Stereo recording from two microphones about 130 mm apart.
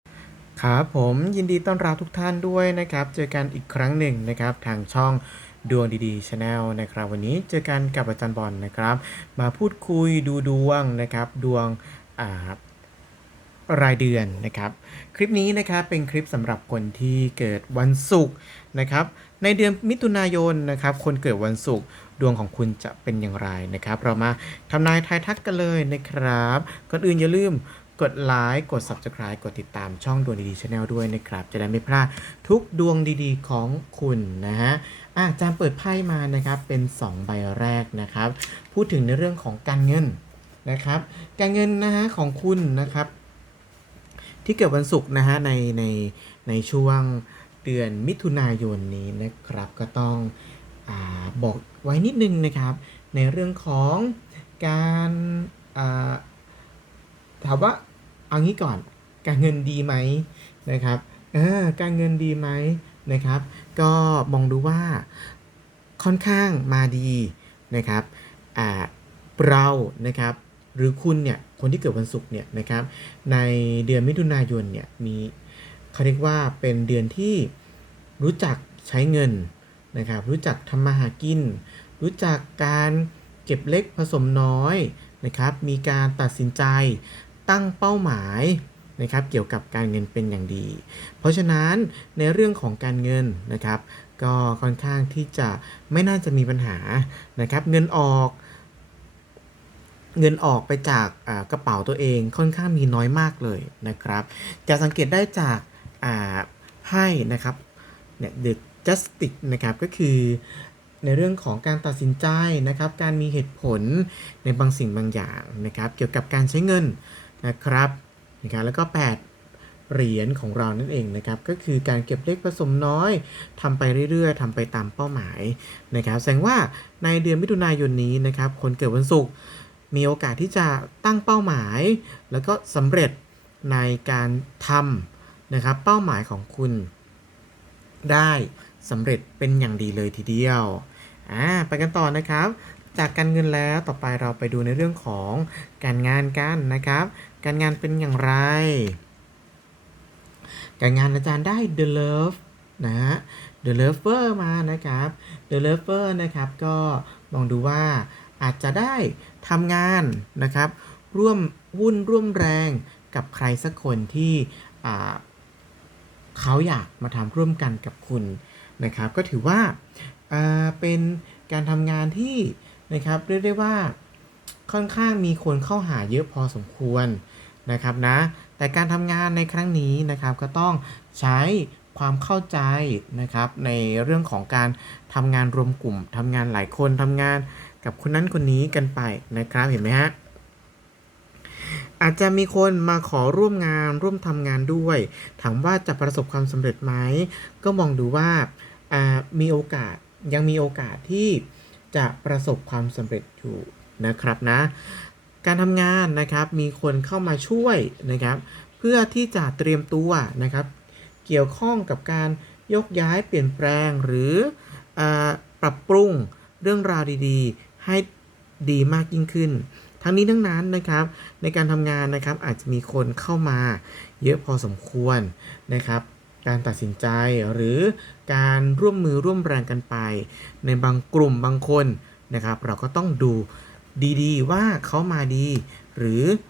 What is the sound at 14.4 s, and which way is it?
Speech, 5° left (ahead or behind).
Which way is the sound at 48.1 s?
25° right (ahead or behind).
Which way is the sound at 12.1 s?
15° right (ahead or behind).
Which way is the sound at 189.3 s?
20° right (ahead or behind).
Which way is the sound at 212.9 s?
30° right (ahead or behind).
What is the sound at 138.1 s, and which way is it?
Speech, 30° right (ahead or behind).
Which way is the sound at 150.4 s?
35° right (ahead or behind).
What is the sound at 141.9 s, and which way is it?
Speech, 20° right (ahead or behind).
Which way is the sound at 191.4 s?
20° right (ahead or behind).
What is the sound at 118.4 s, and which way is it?
Speech, 30° right (ahead or behind).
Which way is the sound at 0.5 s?
15° right (ahead or behind).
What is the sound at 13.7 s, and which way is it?
Speech, 15° right (ahead or behind).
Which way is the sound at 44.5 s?
30° right (ahead or behind).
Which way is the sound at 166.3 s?
40° right (ahead or behind).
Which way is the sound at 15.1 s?
10° right (ahead or behind).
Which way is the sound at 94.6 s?
30° right (ahead or behind).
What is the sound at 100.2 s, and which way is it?
Speech, 30° right (ahead or behind).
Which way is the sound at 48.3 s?
40° right (ahead or behind).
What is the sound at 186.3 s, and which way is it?
Speech, 25° right (ahead or behind).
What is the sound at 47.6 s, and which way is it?
Speech, 5° right (ahead or behind).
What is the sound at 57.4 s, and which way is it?
Speech, 45° right (ahead or behind).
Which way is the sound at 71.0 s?
35° right (ahead or behind).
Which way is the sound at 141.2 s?
15° right (ahead or behind).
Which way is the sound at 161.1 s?
40° right (ahead or behind).